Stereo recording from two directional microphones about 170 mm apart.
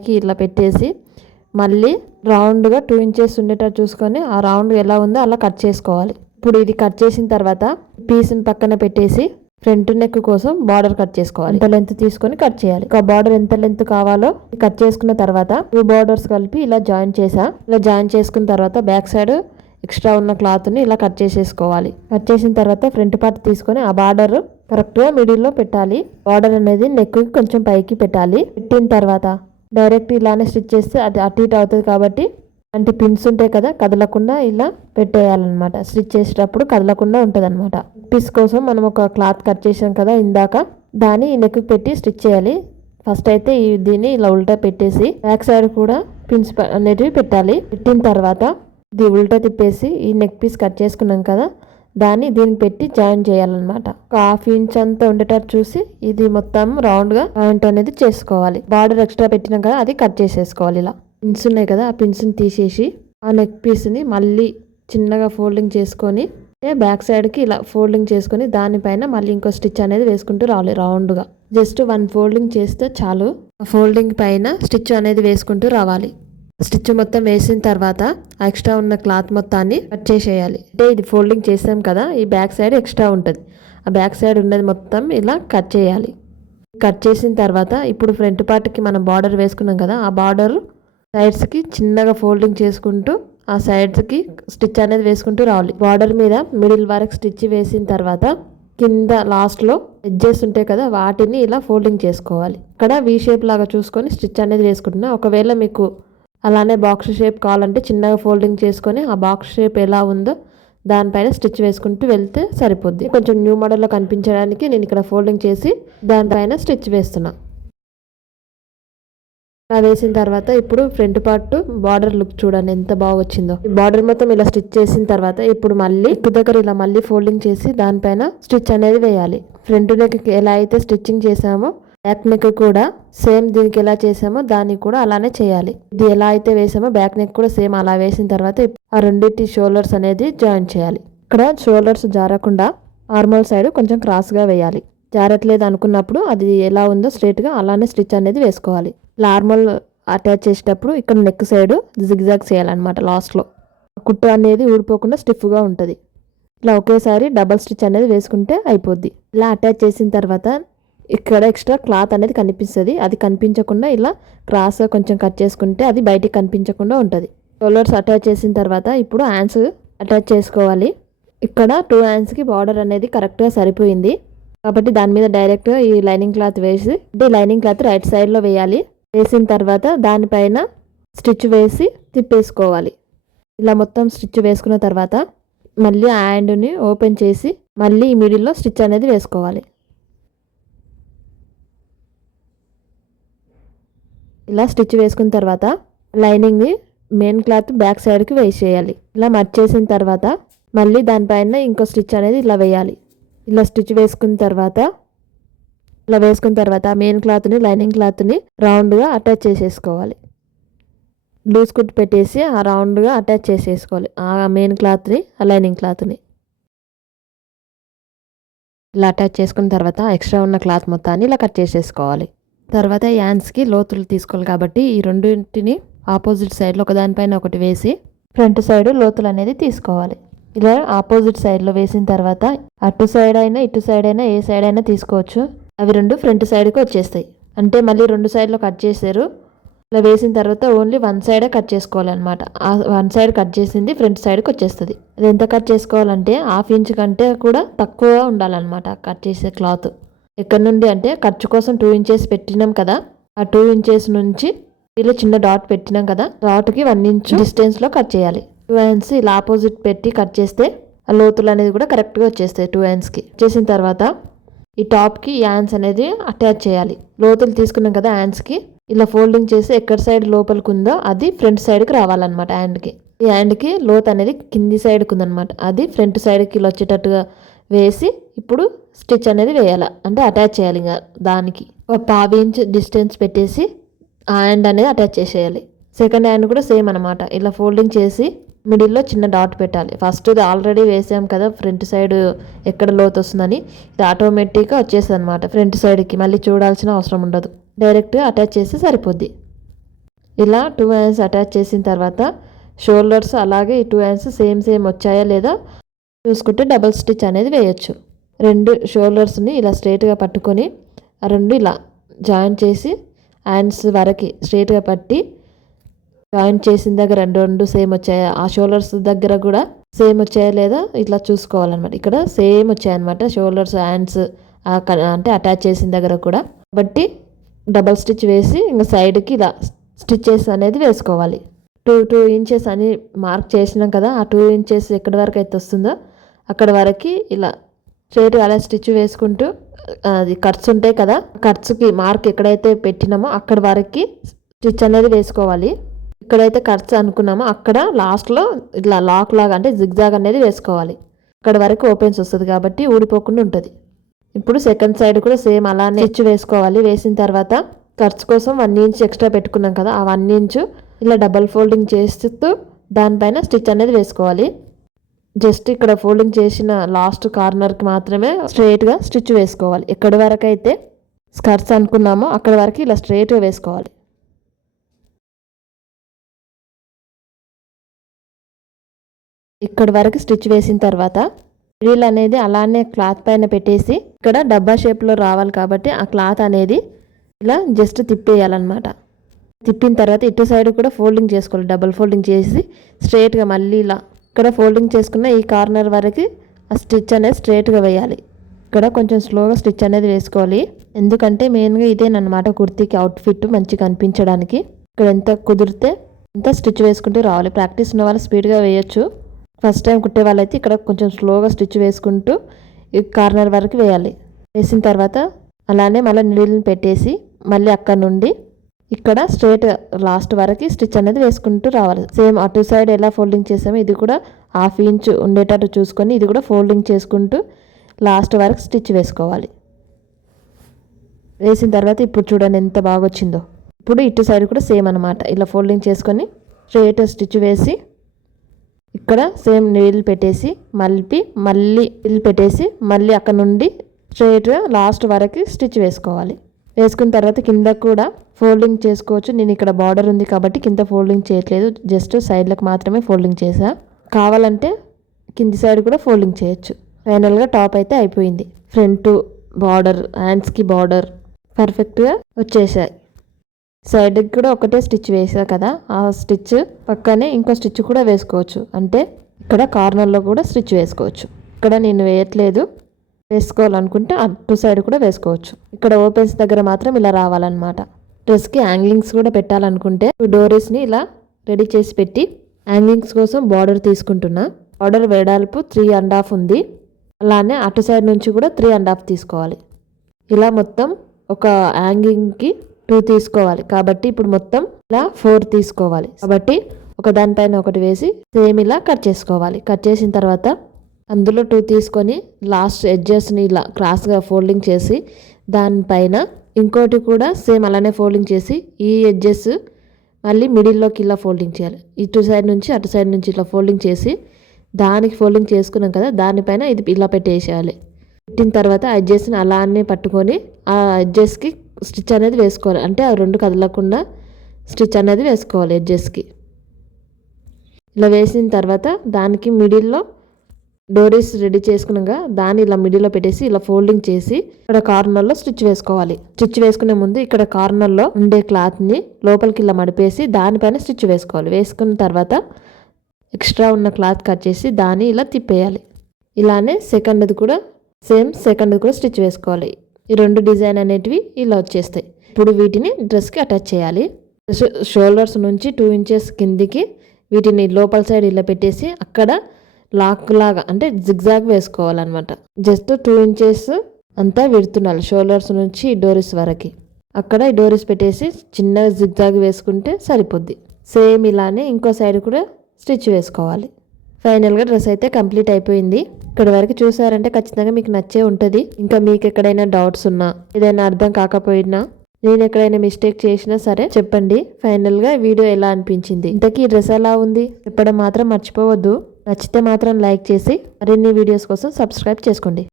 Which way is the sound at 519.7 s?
65° right (ahead or behind).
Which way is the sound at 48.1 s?
40° right (ahead or behind).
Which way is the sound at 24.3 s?
40° right (ahead or behind).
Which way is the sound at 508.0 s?
65° right (ahead or behind).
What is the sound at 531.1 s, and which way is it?
A woman's voice, 60° right (ahead or behind).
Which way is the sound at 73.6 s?
50° right (ahead or behind).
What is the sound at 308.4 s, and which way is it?
A woman's voice, 40° right (ahead or behind).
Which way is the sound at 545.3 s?
40° right (ahead or behind).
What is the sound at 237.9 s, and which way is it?
A woman's voice, 40° right (ahead or behind).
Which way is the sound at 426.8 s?
40° right (ahead or behind).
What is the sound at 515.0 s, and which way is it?
A woman's voice, 60° right (ahead or behind).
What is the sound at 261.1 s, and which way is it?
A woman's voice, 40° right (ahead or behind).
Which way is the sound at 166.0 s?
40° right (ahead or behind).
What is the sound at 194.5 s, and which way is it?
A woman's voice, 35° right (ahead or behind).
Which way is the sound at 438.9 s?
40° right (ahead or behind).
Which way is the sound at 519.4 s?
40° right (ahead or behind).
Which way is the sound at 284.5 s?
45° right (ahead or behind).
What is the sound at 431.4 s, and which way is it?
A woman's voice, 40° right (ahead or behind).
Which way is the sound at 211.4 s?
45° right (ahead or behind).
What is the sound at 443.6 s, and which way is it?
A woman's voice, 40° right (ahead or behind).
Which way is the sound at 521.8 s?
65° right (ahead or behind).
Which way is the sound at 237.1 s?
45° right (ahead or behind).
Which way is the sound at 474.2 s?
35° right (ahead or behind).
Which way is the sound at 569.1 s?
40° right (ahead or behind).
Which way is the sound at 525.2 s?
65° right (ahead or behind).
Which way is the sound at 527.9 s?
60° right (ahead or behind).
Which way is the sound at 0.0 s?
40° right (ahead or behind).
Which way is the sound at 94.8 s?
45° right (ahead or behind).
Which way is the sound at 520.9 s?
70° right (ahead or behind).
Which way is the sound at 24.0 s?
20° right (ahead or behind).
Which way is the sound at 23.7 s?
40° right (ahead or behind).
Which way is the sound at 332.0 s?
40° right (ahead or behind).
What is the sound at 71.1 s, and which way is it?
Speech, 40° right (ahead or behind).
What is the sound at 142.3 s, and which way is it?
A woman's voice, 40° right (ahead or behind).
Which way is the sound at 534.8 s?
35° right (ahead or behind).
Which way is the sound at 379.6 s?
40° right (ahead or behind).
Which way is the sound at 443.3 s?
25° right (ahead or behind).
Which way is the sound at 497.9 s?
40° right (ahead or behind).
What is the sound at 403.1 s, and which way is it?
A woman's voice, 40° right (ahead or behind).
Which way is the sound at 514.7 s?
40° right (ahead or behind).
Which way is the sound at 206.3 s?
45° right (ahead or behind).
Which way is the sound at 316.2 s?
45° right (ahead or behind).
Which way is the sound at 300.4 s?
40° right (ahead or behind).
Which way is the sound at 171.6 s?
35° right (ahead or behind).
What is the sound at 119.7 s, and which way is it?
A woman's voice, 45° right (ahead or behind).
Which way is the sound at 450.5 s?
40° right (ahead or behind).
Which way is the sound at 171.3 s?
35° right (ahead or behind).